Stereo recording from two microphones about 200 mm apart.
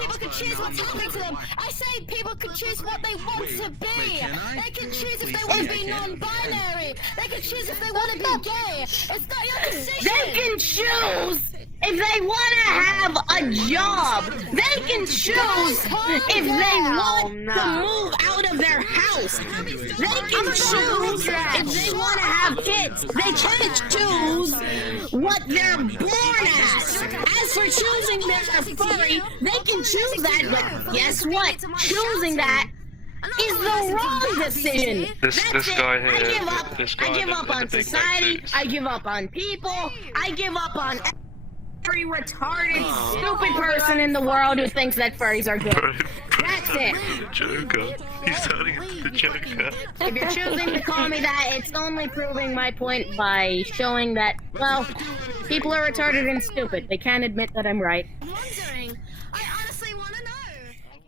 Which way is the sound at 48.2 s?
60° left (ahead or behind).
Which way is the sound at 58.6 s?
55° right (ahead or behind).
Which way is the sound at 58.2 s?
40° right (ahead or behind).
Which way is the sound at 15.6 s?
20° left (ahead or behind).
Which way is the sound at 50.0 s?
30° right (ahead or behind).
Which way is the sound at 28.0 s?
30° right (ahead or behind).